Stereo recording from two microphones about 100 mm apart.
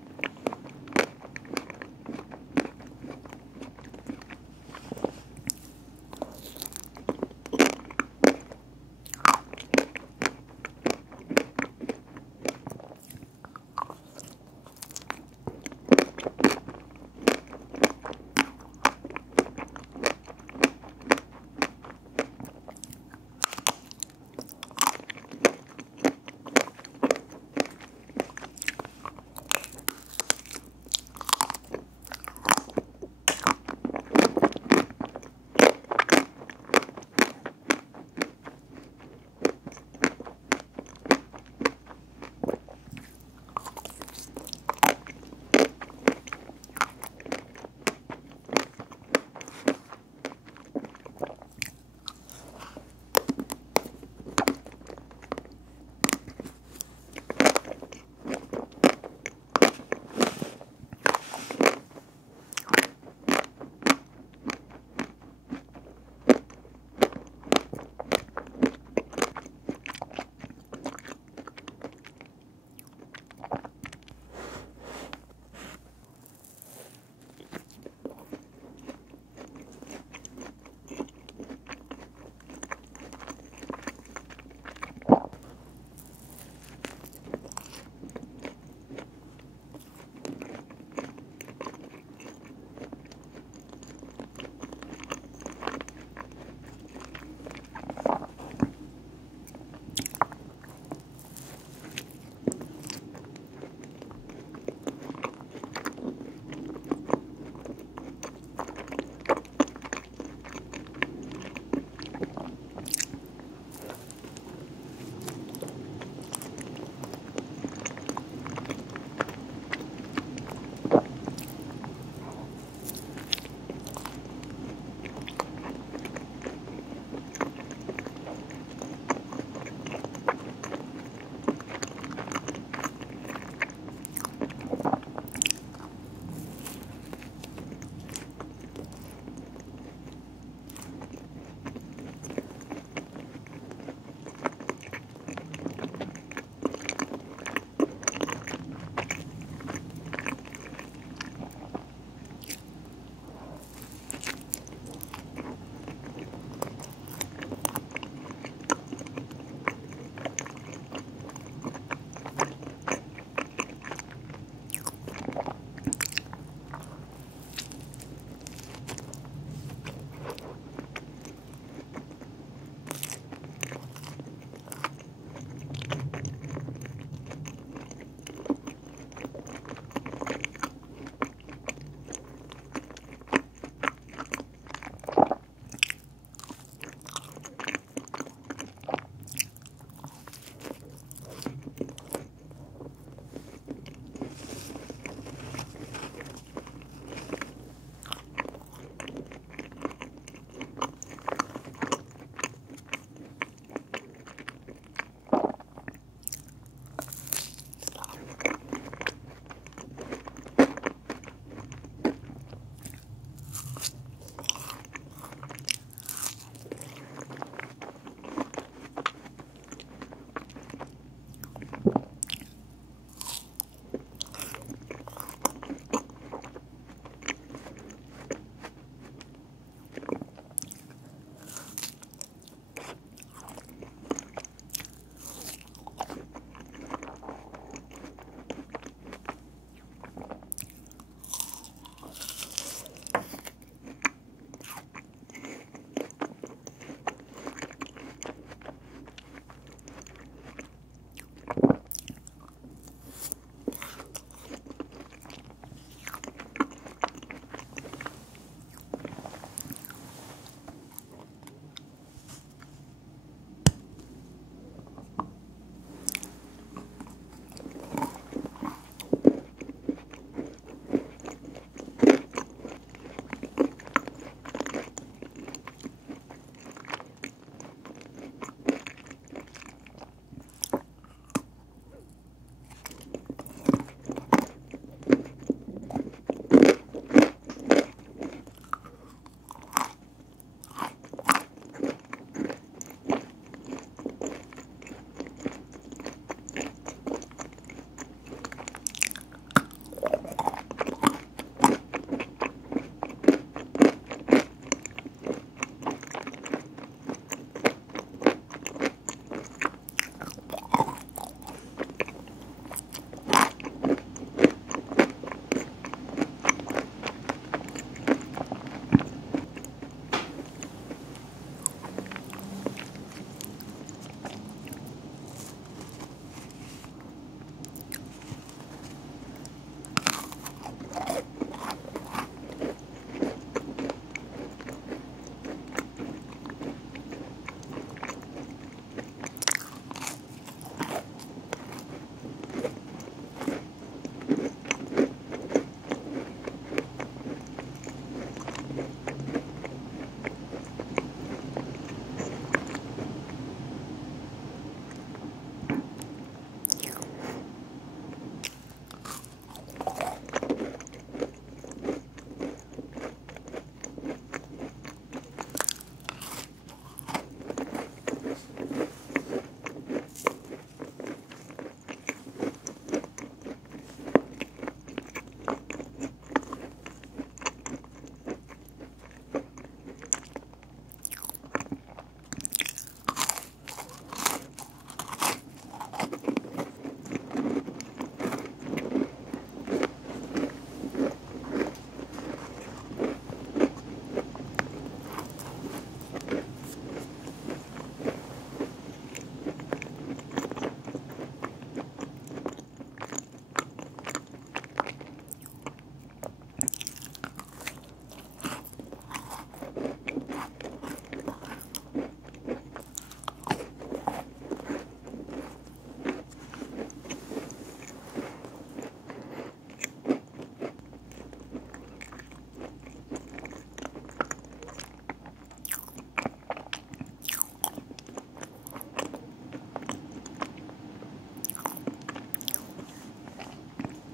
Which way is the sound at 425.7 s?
10° right (ahead or behind).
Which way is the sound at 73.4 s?
10° right (ahead or behind).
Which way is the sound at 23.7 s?
10° right (ahead or behind).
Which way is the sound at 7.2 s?
Centre (ahead or behind).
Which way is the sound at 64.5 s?
5° right (ahead or behind).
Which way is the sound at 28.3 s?
10° right (ahead or behind).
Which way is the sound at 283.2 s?
5° right (ahead or behind).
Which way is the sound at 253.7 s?
10° right (ahead or behind).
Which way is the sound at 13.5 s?
10° right (ahead or behind).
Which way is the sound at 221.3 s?
10° right (ahead or behind).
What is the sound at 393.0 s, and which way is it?
Biting, 10° right (ahead or behind).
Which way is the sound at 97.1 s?
10° right (ahead or behind).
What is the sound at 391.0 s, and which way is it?
Biting, 25° right (ahead or behind).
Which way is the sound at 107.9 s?
10° right (ahead or behind).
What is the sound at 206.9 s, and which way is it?
Crunch, 10° right (ahead or behind).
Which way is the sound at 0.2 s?
10° right (ahead or behind).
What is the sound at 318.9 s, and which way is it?
Biting, 10° right (ahead or behind).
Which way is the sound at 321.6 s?
15° right (ahead or behind).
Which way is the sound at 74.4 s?
55° right (ahead or behind).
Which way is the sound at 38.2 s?
20° right (ahead or behind).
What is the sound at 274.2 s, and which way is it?
Biting, 5° right (ahead or behind).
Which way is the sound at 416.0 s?
5° right (ahead or behind).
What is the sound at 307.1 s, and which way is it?
Crunch, 20° right (ahead or behind).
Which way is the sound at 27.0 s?
10° right (ahead or behind).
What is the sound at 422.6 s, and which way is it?
Biting, 25° right (ahead or behind).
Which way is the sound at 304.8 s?
15° right (ahead or behind).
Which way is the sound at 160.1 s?
5° right (ahead or behind).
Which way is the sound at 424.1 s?
25° right (ahead or behind).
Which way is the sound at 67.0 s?
10° right (ahead or behind).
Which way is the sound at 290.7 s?
Centre (ahead or behind).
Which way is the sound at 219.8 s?
10° right (ahead or behind).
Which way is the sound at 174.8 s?
10° right (ahead or behind).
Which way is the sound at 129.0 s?
10° right (ahead or behind).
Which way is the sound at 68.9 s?
10° right (ahead or behind).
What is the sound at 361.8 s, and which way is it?
Biting, centre (ahead or behind).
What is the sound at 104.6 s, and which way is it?
Biting, 10° right (ahead or behind).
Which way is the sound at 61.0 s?
15° right (ahead or behind).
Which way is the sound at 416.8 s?
15° right (ahead or behind).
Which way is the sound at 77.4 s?
10° right (ahead or behind).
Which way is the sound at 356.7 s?
20° right (ahead or behind).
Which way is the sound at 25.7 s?
10° right (ahead or behind).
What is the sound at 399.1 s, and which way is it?
Biting, 10° right (ahead or behind).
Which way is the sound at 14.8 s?
5° right (ahead or behind).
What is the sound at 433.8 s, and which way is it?
Biting, 15° right (ahead or behind).